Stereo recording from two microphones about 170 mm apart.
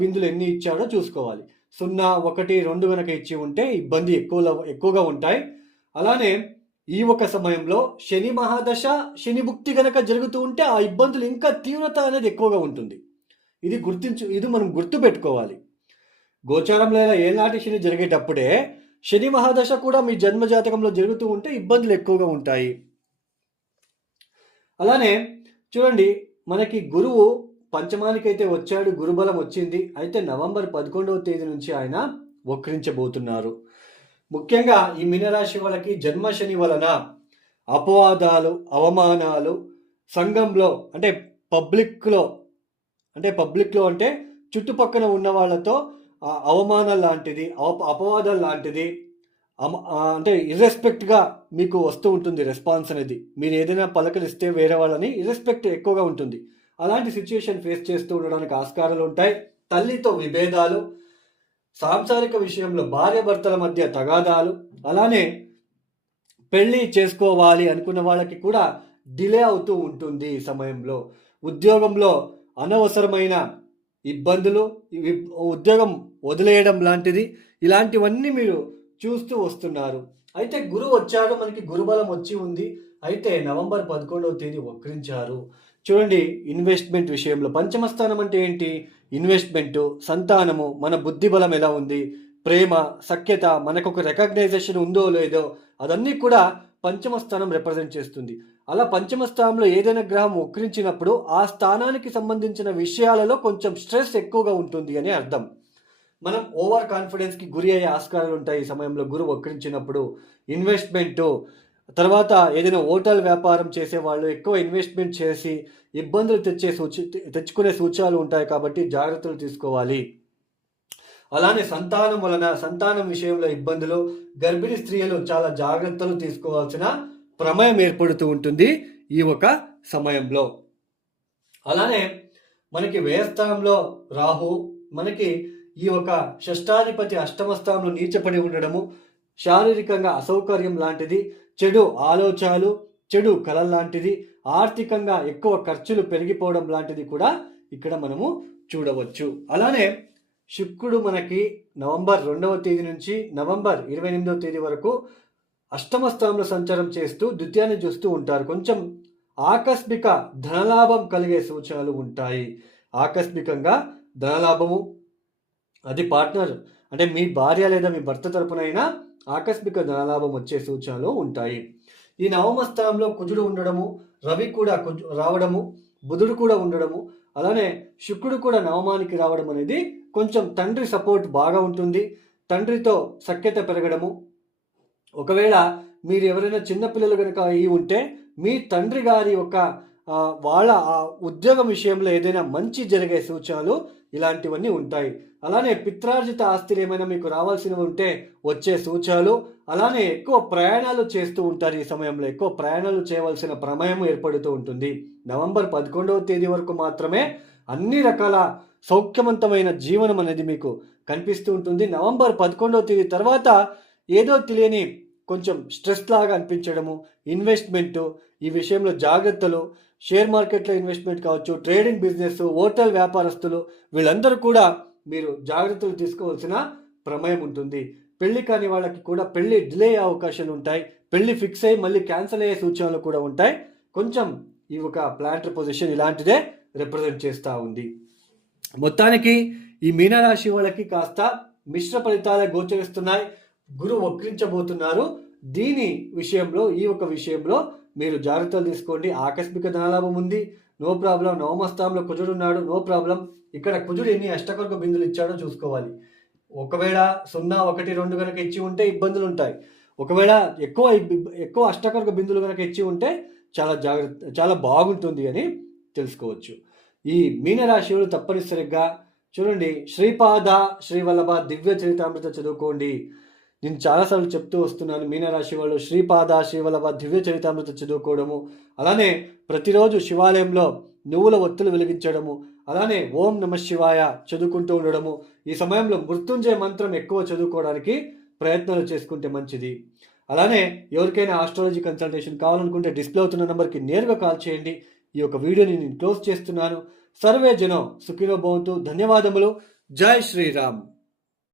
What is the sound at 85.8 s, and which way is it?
Speech, 40° right (ahead or behind).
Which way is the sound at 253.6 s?
20° right (ahead or behind).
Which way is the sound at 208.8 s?
35° right (ahead or behind).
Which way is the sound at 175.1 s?
25° right (ahead or behind).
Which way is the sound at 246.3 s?
35° right (ahead or behind).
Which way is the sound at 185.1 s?
35° right (ahead or behind).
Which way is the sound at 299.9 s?
70° right (ahead or behind).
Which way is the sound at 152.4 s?
30° right (ahead or behind).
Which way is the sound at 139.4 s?
35° right (ahead or behind).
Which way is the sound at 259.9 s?
45° right (ahead or behind).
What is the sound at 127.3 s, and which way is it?
Speech, 35° right (ahead or behind).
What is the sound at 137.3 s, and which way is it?
Speech, 40° right (ahead or behind).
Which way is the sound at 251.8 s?
20° right (ahead or behind).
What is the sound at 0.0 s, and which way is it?
Speech, 40° right (ahead or behind).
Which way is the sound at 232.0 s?
30° right (ahead or behind).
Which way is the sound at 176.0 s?
35° right (ahead or behind).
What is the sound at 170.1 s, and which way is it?
Speech, 25° right (ahead or behind).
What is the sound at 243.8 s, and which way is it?
Speech, 20° right (ahead or behind).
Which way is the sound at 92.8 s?
35° right (ahead or behind).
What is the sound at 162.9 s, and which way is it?
Speech, 35° right (ahead or behind).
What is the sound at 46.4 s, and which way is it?
Speech, 40° right (ahead or behind).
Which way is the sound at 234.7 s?
35° right (ahead or behind).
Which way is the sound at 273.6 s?
35° right (ahead or behind).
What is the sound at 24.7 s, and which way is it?
Speech, 40° right (ahead or behind).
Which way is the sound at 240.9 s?
40° right (ahead or behind).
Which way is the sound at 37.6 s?
50° right (ahead or behind).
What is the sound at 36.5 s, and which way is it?
Speech, 35° right (ahead or behind).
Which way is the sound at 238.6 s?
65° right (ahead or behind).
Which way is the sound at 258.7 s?
30° right (ahead or behind).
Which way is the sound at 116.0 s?
30° right (ahead or behind).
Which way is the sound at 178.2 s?
35° right (ahead or behind).